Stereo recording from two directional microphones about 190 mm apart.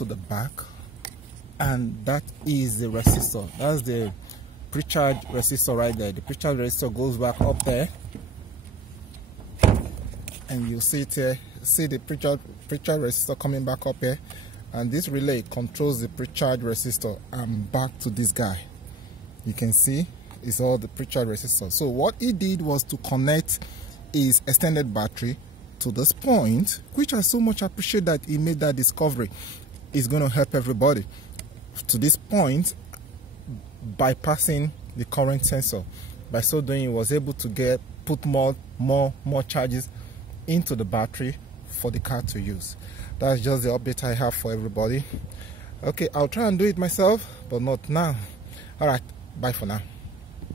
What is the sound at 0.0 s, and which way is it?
Speech, 30° left (ahead or behind).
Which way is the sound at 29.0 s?
30° left (ahead or behind).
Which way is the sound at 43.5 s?
30° left (ahead or behind).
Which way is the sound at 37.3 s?
10° left (ahead or behind).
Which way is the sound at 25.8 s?
45° left (ahead or behind).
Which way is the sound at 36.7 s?
20° left (ahead or behind).